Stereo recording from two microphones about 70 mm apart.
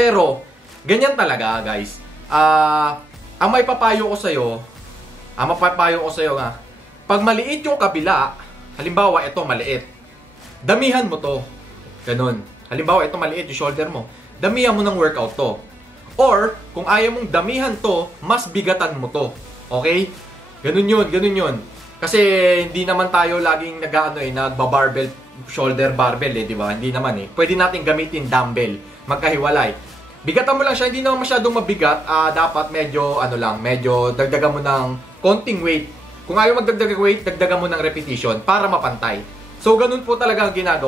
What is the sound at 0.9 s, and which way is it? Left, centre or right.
Speech, centre.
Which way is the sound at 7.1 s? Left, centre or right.
Centre.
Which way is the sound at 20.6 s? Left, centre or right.
Centre.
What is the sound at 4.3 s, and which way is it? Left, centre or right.
Speech, centre.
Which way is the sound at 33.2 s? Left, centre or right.
Centre.